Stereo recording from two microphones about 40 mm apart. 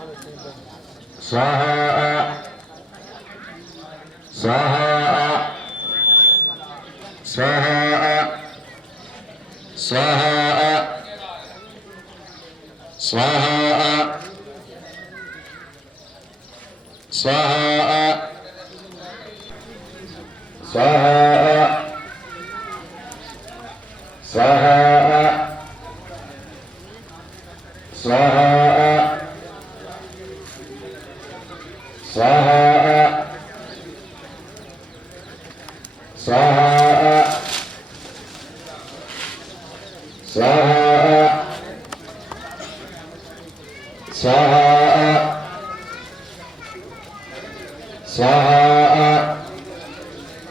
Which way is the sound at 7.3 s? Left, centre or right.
Right.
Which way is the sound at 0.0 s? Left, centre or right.
Left.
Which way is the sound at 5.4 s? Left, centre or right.
Centre.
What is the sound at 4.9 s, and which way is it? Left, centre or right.
Guitar, left.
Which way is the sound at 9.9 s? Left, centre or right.
Centre.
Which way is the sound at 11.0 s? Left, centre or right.
Centre.